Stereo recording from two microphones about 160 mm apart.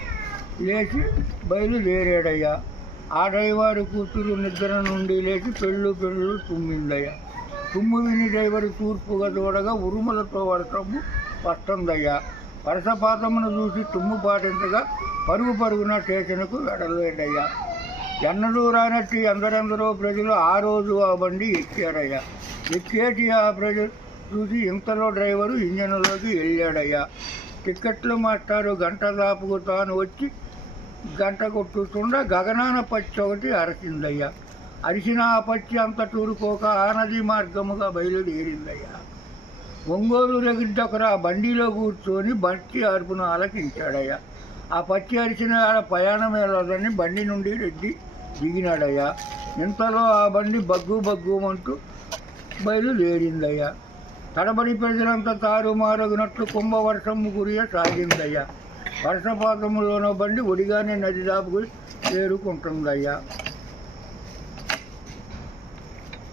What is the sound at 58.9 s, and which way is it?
A man's voice, 30° left (ahead or behind).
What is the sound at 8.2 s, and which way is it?
A man's voice, 25° left (ahead or behind).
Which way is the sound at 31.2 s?
25° left (ahead or behind).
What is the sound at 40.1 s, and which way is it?
A man's voice, 30° left (ahead or behind).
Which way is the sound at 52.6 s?
30° left (ahead or behind).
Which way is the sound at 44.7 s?
25° left (ahead or behind).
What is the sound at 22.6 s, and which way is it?
A man's voice, 30° left (ahead or behind).